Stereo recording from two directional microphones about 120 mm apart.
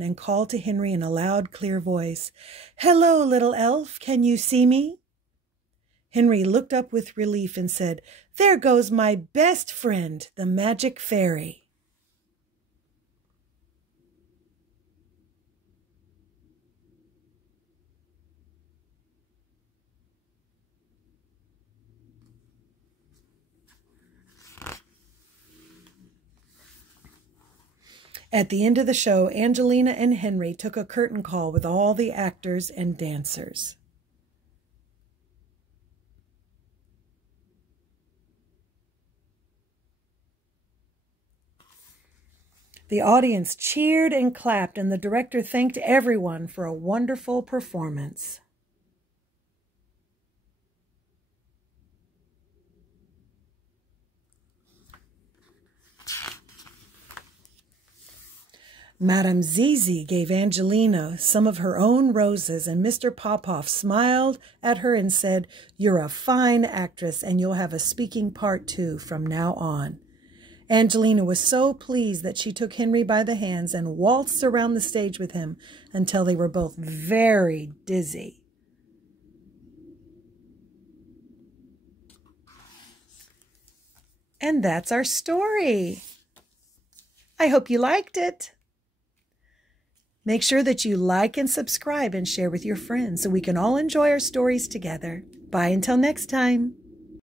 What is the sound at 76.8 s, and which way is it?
Speech, 15° right (ahead or behind).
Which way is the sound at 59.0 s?
30° right (ahead or behind).